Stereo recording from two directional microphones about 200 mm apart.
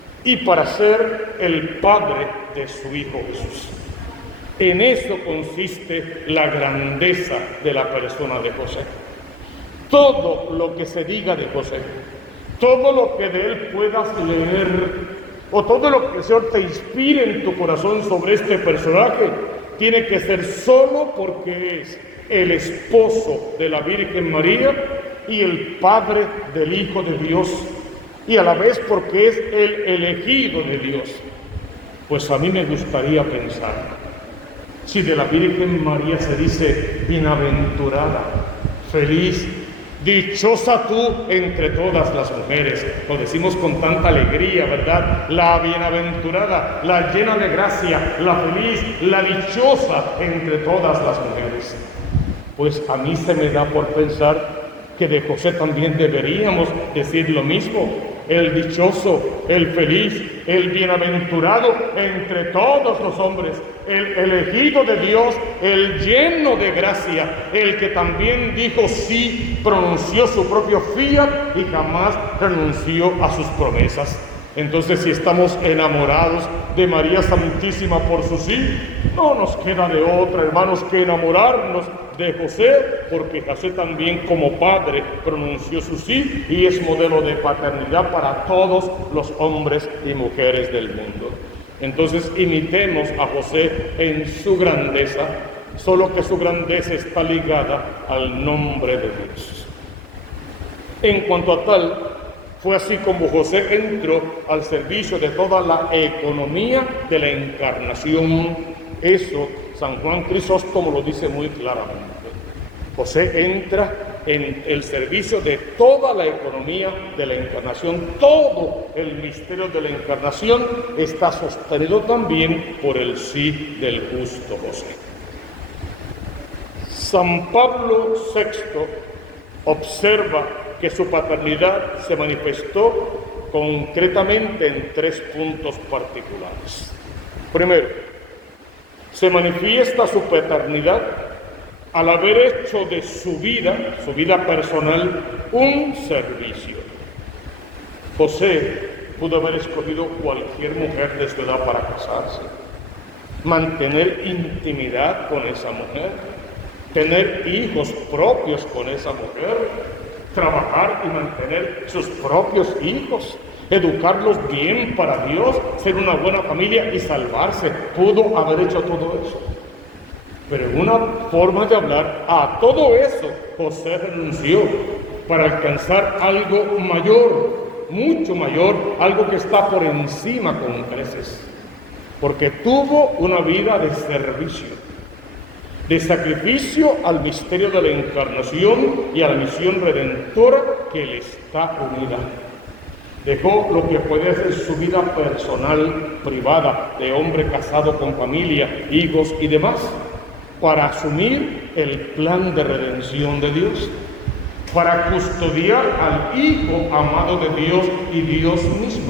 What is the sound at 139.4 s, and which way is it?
A man's voice, 25° left (ahead or behind).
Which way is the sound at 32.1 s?
30° left (ahead or behind).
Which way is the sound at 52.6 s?
30° left (ahead or behind).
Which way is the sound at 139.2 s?
30° left (ahead or behind).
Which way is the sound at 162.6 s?
25° left (ahead or behind).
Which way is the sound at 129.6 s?
25° left (ahead or behind).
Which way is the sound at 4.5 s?
25° left (ahead or behind).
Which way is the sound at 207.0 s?
35° left (ahead or behind).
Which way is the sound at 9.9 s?
25° left (ahead or behind).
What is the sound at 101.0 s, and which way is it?
A man's voice, 30° left (ahead or behind).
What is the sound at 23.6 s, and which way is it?
A man's voice, 30° left (ahead or behind).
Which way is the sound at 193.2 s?
30° left (ahead or behind).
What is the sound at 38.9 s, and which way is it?
A man's voice, 30° left (ahead or behind).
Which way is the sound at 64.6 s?
25° left (ahead or behind).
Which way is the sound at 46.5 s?
30° left (ahead or behind).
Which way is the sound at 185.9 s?
30° left (ahead or behind).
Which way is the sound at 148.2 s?
30° left (ahead or behind).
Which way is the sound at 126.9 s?
25° left (ahead or behind).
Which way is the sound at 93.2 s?
30° left (ahead or behind).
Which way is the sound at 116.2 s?
30° left (ahead or behind).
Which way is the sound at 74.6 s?
30° left (ahead or behind).